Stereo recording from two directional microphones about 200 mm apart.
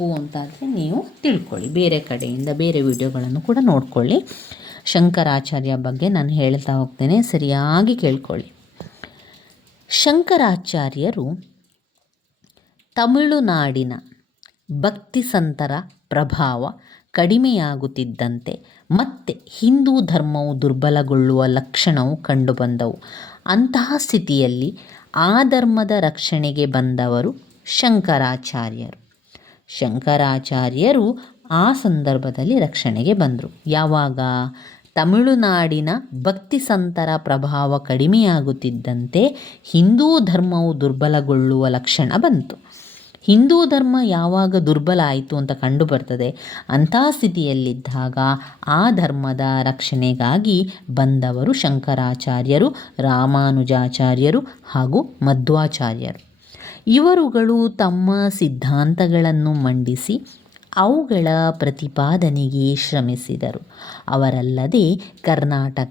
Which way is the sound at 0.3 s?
25° left (ahead or behind).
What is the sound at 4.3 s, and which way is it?
Speech, 10° left (ahead or behind).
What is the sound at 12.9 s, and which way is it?
A woman's voice, 20° left (ahead or behind).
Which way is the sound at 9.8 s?
20° left (ahead or behind).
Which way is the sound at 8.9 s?
20° left (ahead or behind).